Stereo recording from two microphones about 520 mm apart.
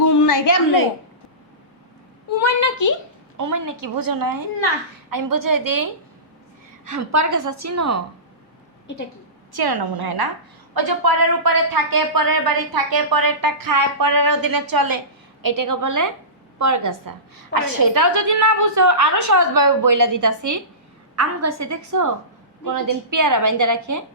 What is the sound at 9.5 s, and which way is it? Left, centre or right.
A woman's voice, right.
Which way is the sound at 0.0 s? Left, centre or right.
Left.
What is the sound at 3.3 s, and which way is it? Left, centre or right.
A woman's voice, right.